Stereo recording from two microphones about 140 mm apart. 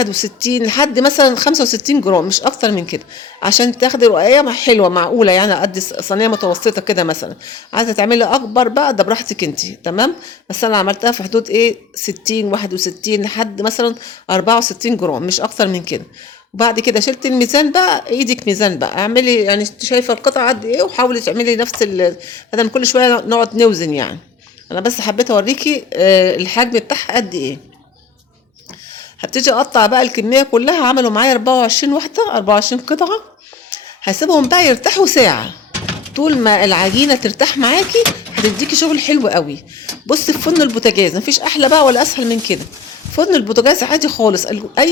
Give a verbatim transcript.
واحد وستين لحد مثلا خمسة وستين جرام، مش اكتر من كده، عشان تاخدي رقاقيه حلوه معقوله، يعني قد صينيه متوسطه كده مثلا. عايزه تعملي اكبر بقى ده براحتك انت، تمام. بس انا عملتها في حدود ايه ستين واحد وستين لحد مثلا أربعة وستين جرام، مش اكتر من كده. وبعد كده شلت الميزان بقى، ايدك ميزان بقى، اعملي يعني شايفه القطعه قد ايه، وحاولي تعملي نفس ال بدل كل شويه نقعد نوزن يعني. انا بس حبيت اوريكي الحجم بتاعها قد ايه. هبتدي اقطع بقى الكميه كلها. عملوا معايا أربعة وعشرين وحده، أربعة وعشرين قطعه. هسيبهم بقى يرتاحوا ساعه. طول ما العجينه ترتاح معاكي هتديكي شغل حلو قوي. بصي في فرن البوتاجاز، مفيش احلى بقى ولا اسهل من كده. فرن البوتاجاز عادي خالص، اي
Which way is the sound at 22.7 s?
20° left (ahead or behind).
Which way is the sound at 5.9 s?
40° left (ahead or behind).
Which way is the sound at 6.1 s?
20° left (ahead or behind).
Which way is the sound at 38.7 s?
15° left (ahead or behind).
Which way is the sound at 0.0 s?
20° left (ahead or behind).